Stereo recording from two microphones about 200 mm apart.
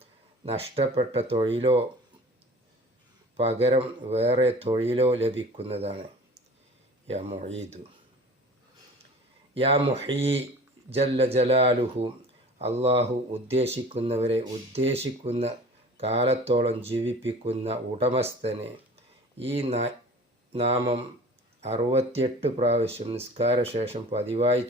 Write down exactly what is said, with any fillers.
നഷ്ടപ്പെട്ട തൊഴിലോ പകരം വേറെ തൊഴിലോ ലഭിക്കുന്നതാണ്. യാ മുഈദു, യാ മുഹീ ജല്ല ജലാലുഹു, അള്ളാഹു ഉദ്ദേശിക്കുന്നവരെ ഉദ്ദേശിക്കുന്ന കാലത്തോളം ജീവിപ്പിക്കുന്ന ഉടമസ്ഥനെ. ഈ നാമം അറുപത്തിയെട്ട് പ്രാവശ്യം നിസ്കാരശേഷം പതിവായി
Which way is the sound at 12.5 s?
30° right (ahead or behind).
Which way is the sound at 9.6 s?
30° right (ahead or behind).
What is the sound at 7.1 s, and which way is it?
Speech, 35° right (ahead or behind).